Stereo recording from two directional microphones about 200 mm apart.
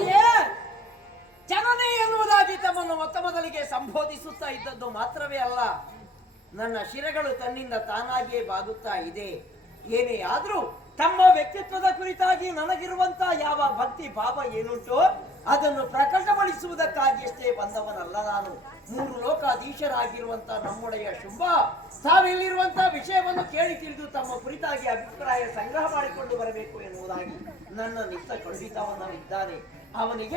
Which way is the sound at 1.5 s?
15° left (ahead or behind).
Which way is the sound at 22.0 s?
15° left (ahead or behind).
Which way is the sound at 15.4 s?
15° left (ahead or behind).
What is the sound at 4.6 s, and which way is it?
A woman's voice, 10° left (ahead or behind).